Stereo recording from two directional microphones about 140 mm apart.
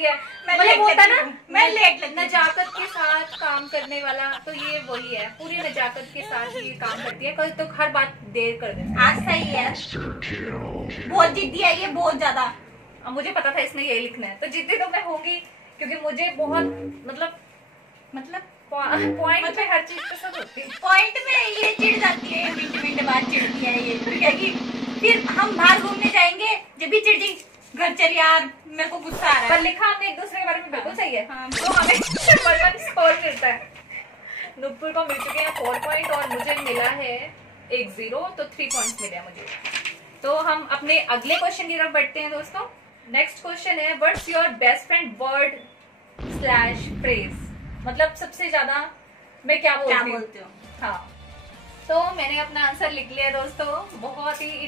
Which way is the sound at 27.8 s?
10° left (ahead or behind).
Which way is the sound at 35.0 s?
Centre (ahead or behind).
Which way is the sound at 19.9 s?
Centre (ahead or behind).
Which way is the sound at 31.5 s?
Centre (ahead or behind).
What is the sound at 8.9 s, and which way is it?
A woman's voice, 5° left (ahead or behind).